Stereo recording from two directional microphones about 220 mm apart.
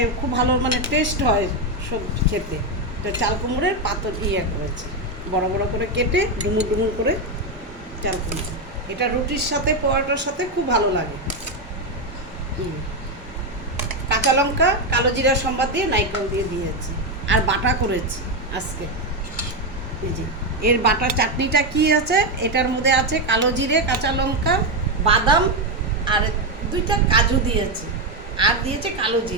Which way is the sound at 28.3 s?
25° right (ahead or behind).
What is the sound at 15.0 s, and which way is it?
A woman's voice, 50° right (ahead or behind).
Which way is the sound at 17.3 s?
55° right (ahead or behind).